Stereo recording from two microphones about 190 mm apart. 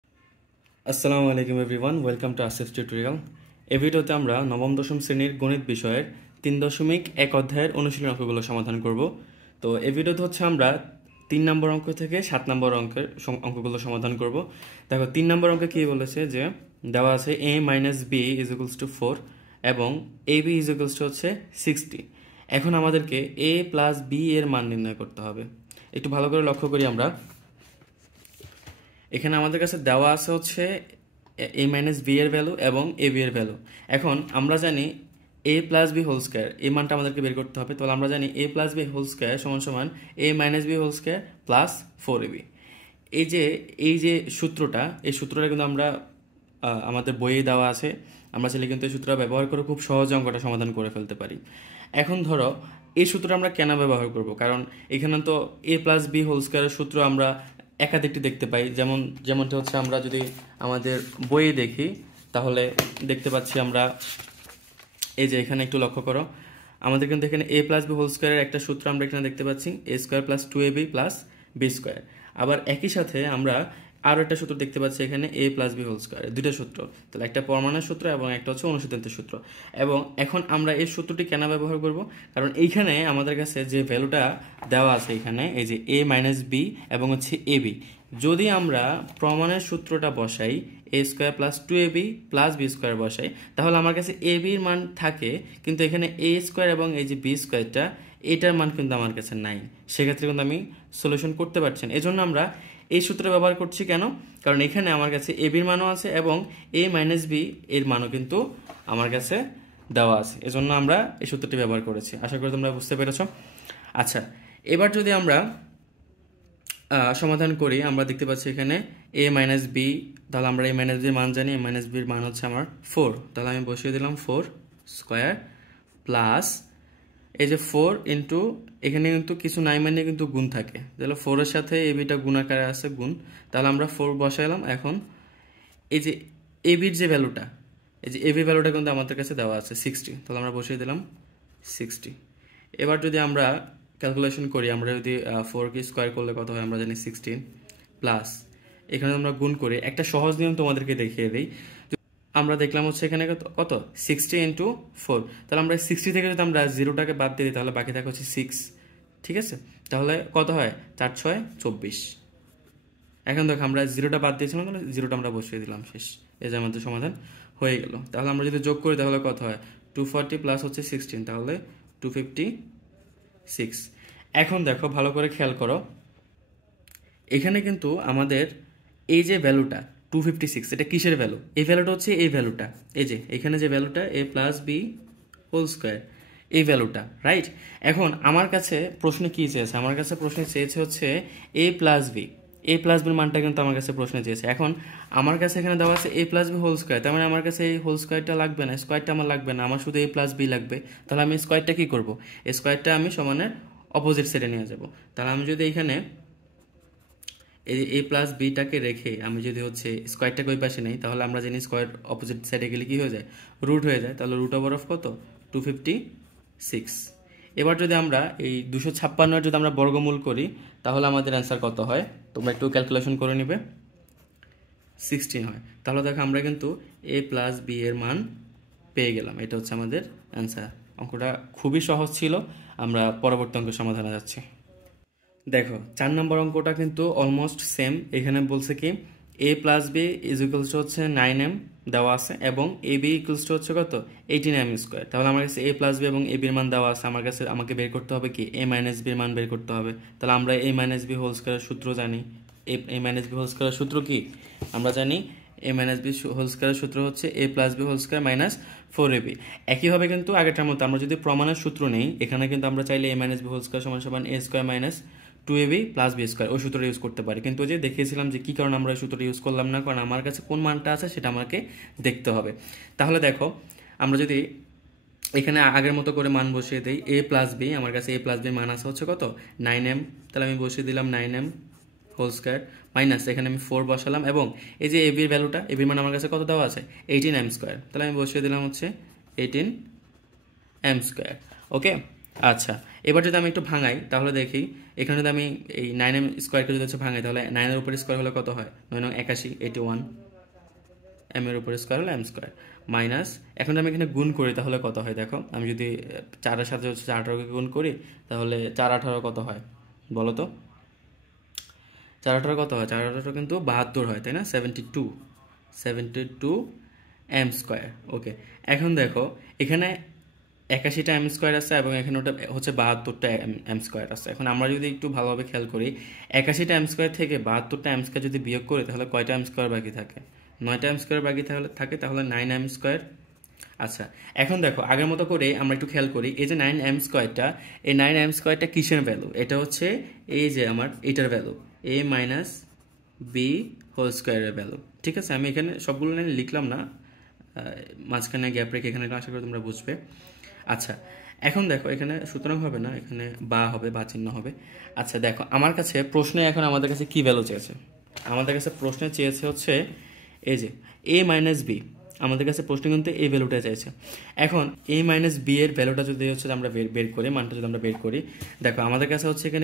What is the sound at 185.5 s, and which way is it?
A man's voice, 55° right (ahead or behind).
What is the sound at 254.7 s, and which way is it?
A man's voice, 30° right (ahead or behind).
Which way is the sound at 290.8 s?
50° right (ahead or behind).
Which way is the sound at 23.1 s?
35° right (ahead or behind).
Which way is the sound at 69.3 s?
45° right (ahead or behind).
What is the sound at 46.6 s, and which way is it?
Speech, 40° right (ahead or behind).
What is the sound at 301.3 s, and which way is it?
Speech, 55° right (ahead or behind).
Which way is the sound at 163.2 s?
50° right (ahead or behind).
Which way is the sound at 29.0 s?
45° right (ahead or behind).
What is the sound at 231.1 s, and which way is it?
Speech, 45° right (ahead or behind).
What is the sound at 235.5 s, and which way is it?
Speech, 45° right (ahead or behind).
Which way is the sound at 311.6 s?
30° right (ahead or behind).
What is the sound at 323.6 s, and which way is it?
Speech, 45° right (ahead or behind).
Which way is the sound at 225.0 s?
50° right (ahead or behind).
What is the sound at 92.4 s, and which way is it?
Speech, 45° right (ahead or behind).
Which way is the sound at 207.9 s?
50° right (ahead or behind).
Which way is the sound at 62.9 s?
40° right (ahead or behind).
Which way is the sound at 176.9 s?
50° right (ahead or behind).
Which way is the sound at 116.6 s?
55° right (ahead or behind).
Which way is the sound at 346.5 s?
50° right (ahead or behind).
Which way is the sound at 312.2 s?
35° right (ahead or behind).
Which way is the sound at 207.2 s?
50° right (ahead or behind).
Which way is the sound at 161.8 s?
50° right (ahead or behind).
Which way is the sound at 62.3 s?
25° right (ahead or behind).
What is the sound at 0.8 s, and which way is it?
Speech, 40° right (ahead or behind).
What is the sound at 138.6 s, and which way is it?
Speech, 55° right (ahead or behind).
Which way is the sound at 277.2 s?
55° right (ahead or behind).